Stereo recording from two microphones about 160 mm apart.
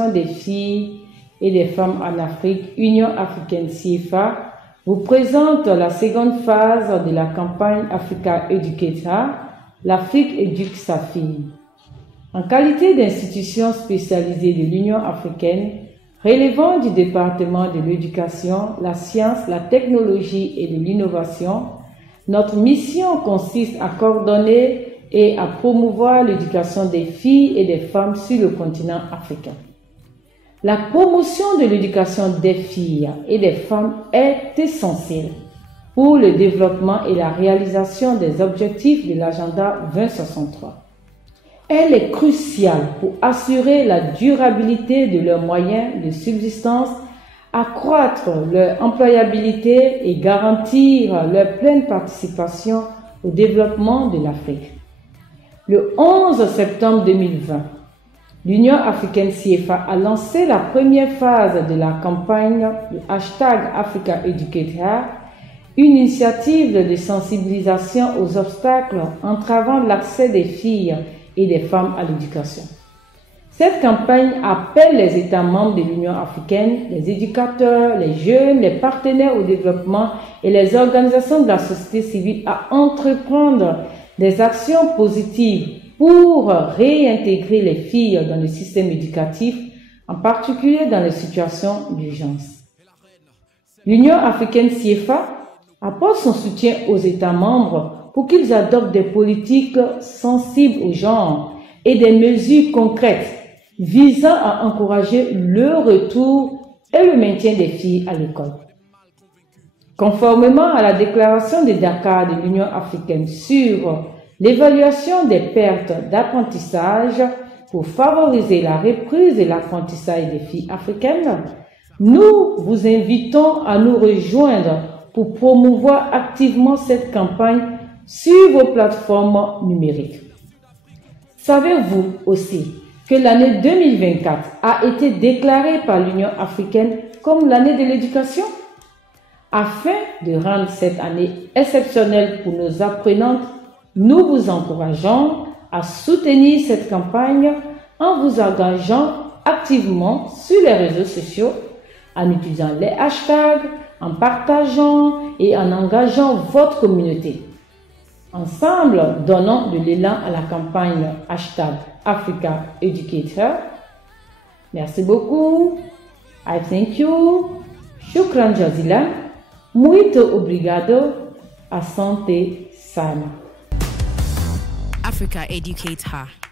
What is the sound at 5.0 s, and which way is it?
A woman's voice, 40° right (ahead or behind).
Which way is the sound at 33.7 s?
30° right (ahead or behind).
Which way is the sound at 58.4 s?
45° right (ahead or behind).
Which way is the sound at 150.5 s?
45° right (ahead or behind).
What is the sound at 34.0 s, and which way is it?
A woman's voice, 45° right (ahead or behind).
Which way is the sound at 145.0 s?
45° right (ahead or behind).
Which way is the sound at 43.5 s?
40° right (ahead or behind).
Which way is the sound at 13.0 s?
45° right (ahead or behind).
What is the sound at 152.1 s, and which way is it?
A woman's voice, 45° right (ahead or behind).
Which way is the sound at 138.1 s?
40° right (ahead or behind).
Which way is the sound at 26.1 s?
40° right (ahead or behind).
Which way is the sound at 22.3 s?
45° right (ahead or behind).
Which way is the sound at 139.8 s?
40° right (ahead or behind).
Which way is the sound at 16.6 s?
35° right (ahead or behind).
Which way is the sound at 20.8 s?
45° right (ahead or behind).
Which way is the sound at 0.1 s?
45° right (ahead or behind).